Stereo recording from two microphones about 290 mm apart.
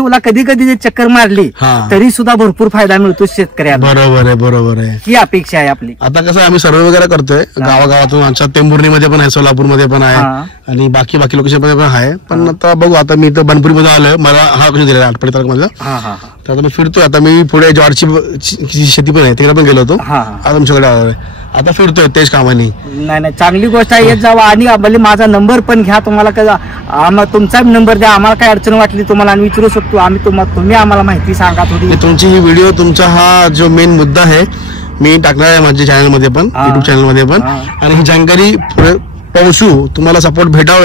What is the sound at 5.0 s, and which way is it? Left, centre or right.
Speech, centre.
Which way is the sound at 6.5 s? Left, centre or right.
Centre.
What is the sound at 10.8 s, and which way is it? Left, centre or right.
Speech, centre.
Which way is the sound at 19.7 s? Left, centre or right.
Centre.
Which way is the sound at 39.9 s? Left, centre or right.
Centre.